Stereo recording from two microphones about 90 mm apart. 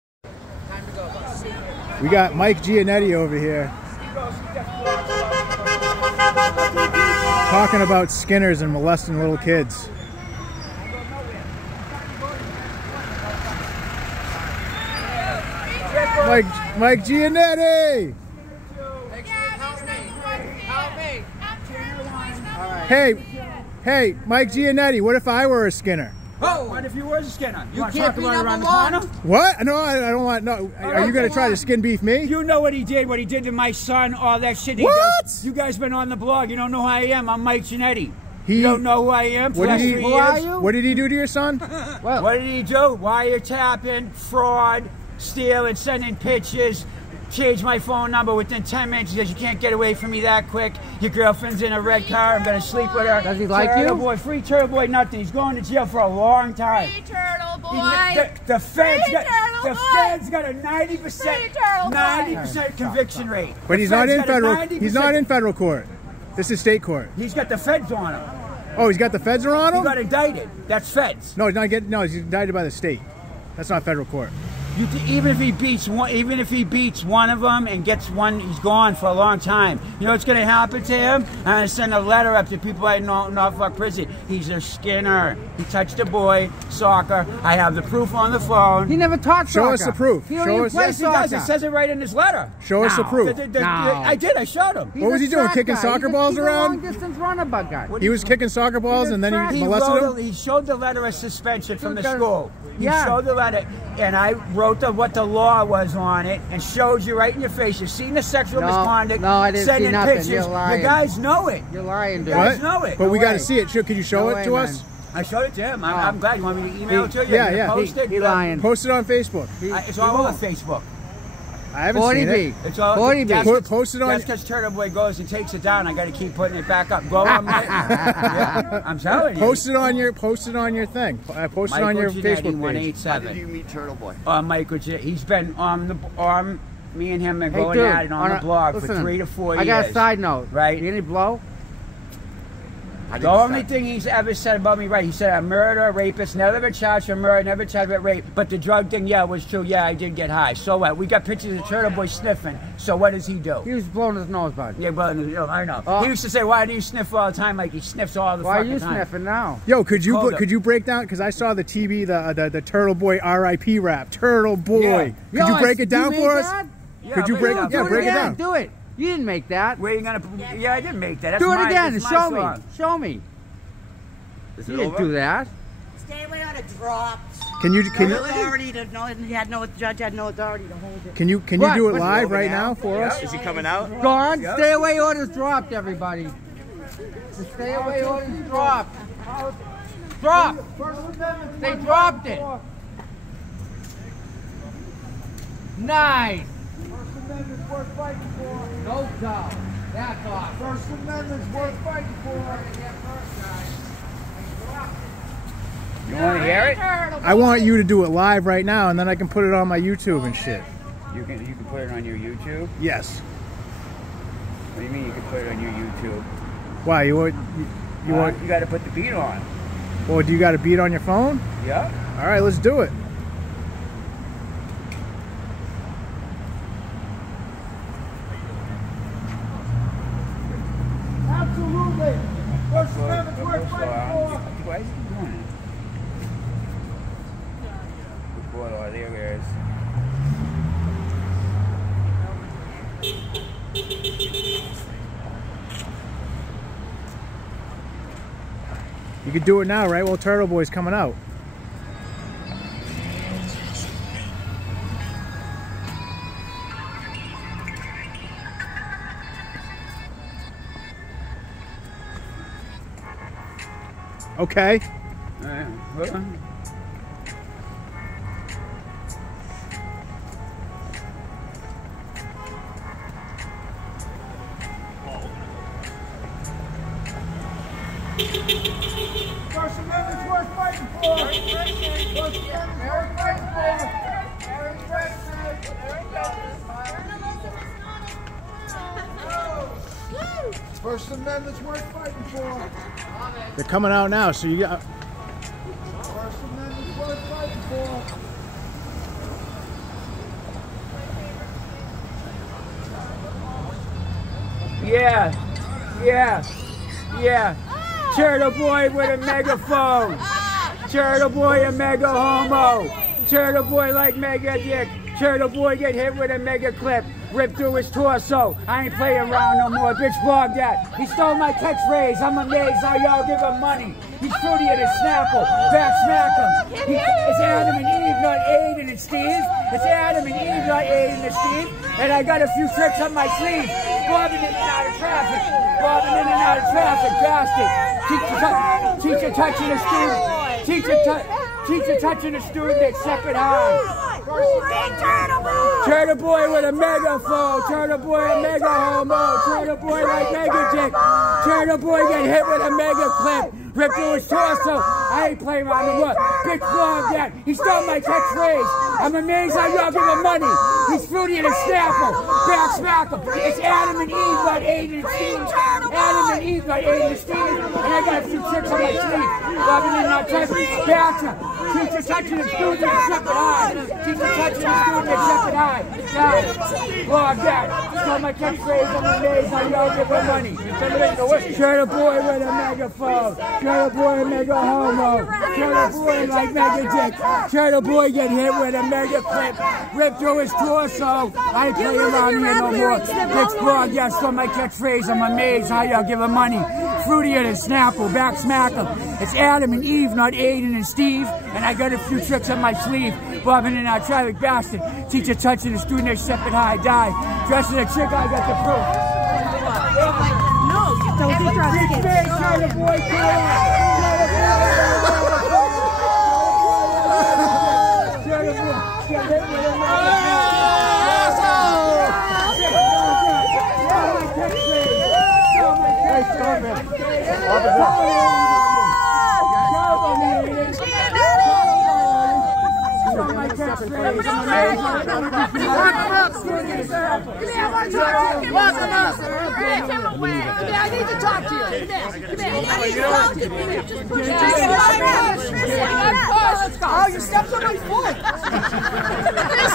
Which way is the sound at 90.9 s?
55° right (ahead or behind).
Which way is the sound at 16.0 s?
20° right (ahead or behind).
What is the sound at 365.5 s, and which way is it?
Speech, 15° right (ahead or behind).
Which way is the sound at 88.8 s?
15° right (ahead or behind).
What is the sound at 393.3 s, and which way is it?
Speech, 35° right (ahead or behind).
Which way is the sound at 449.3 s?
55° left (ahead or behind).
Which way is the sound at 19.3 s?
50° right (ahead or behind).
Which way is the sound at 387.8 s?
65° right (ahead or behind).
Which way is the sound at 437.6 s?
25° left (ahead or behind).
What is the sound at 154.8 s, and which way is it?
A man's voice, 50° right (ahead or behind).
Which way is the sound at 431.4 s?
15° right (ahead or behind).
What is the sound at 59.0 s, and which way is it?
Speech, 35° right (ahead or behind).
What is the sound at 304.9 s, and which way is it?
Speech, 10° right (ahead or behind).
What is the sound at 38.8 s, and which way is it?
A man's voice, 80° right.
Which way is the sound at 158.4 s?
40° right (ahead or behind).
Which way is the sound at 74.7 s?
85° right.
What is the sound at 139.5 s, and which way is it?
Speech, 20° right (ahead or behind).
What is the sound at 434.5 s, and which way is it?
Speech, 10° left (ahead or behind).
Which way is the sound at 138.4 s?
55° right (ahead or behind).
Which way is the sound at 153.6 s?
35° right (ahead or behind).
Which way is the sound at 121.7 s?
35° right (ahead or behind).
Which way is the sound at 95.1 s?
40° right (ahead or behind).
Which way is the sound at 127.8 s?
30° right (ahead or behind).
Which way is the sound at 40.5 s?
35° right (ahead or behind).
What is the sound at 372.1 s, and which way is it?
Speech, 15° right (ahead or behind).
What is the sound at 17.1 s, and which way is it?
Speech, 30° right (ahead or behind).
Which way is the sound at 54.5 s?
75° right (ahead or behind).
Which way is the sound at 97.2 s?
25° right (ahead or behind).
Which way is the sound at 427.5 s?
10° left (ahead or behind).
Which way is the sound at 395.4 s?
20° right (ahead or behind).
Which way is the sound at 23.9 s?
30° right (ahead or behind).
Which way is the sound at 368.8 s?
10° right (ahead or behind).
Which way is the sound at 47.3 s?
60° right (ahead or behind).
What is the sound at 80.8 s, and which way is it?
Speech, 45° right (ahead or behind).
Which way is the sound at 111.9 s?
20° right (ahead or behind).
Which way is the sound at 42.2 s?
60° right (ahead or behind).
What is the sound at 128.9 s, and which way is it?
Speech, 45° right (ahead or behind).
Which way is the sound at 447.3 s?
50° left (ahead or behind).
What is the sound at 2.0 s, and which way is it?
Speech, 20° right (ahead or behind).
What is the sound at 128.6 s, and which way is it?
Speech, 30° right (ahead or behind).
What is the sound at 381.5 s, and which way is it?
Speech, 20° right (ahead or behind).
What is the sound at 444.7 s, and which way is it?
Speech, 25° left (ahead or behind).